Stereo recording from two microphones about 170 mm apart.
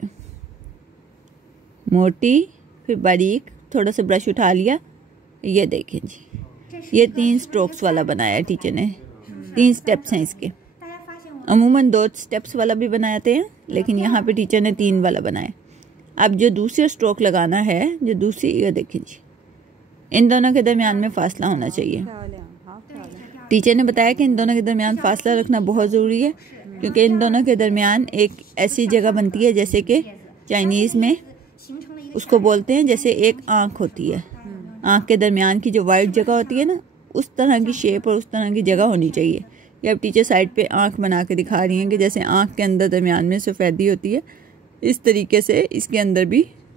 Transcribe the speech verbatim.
मोटी फिर बारीक, थोड़ा सा ब्रश उठा लिया। ये देखें जी, ये तीन स्ट्रोक्स वाला बनाया टीचर ने, तीन स्टेप्स हैं इसके। अमूमन दो स्टेप्स वाला भी बनाते हैं, लेकिन यहाँ पे टीचर ने तीन वाला बनाया। अब जो दूसरा स्ट्रोक लगाना है, जो दूसरी, ये देखें जी, इन दोनों के दरमियान में फासला होना चाहिए। टीचर ने बताया कि इन दोनों के दरमियान फासला रखना बहुत ज़रूरी है, क्योंकि इन दोनों के दरमियान एक ऐसी जगह बनती है जैसे कि चाइनीज़ में उसको बोलते हैं जैसे एक आँख होती है, आँख के दरमियान की जो वाइट जगह होती है ना, उस तरह की शेप और उस तरह की जगह होनी चाहिए। ये अब टीचर साइड पे आँख बना के दिखा रही हैं कि जैसे आँख के अंदर दरमियान में सफ़ेदी होती है, इस तरीके से इसके अंदर भी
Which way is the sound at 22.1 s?
30° right (ahead or behind).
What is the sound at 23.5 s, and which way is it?
Speech, 50° right (ahead or behind).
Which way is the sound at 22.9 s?
45° right (ahead or behind).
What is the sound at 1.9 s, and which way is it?
Speech, 45° right (ahead or behind).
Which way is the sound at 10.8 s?
60° left (ahead or behind).